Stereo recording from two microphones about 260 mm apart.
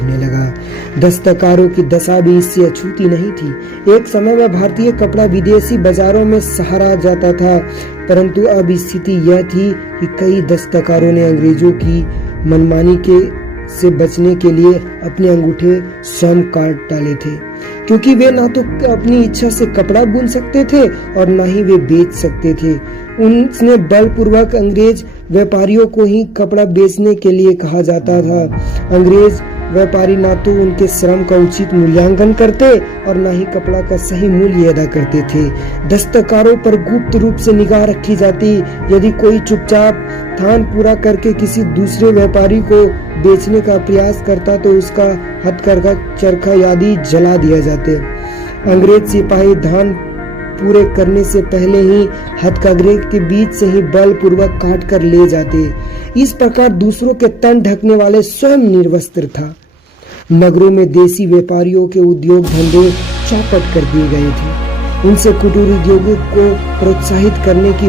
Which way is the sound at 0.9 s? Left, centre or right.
Left.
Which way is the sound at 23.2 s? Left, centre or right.
Left.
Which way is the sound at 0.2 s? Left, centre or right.
Left.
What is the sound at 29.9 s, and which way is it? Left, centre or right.
Speech, left.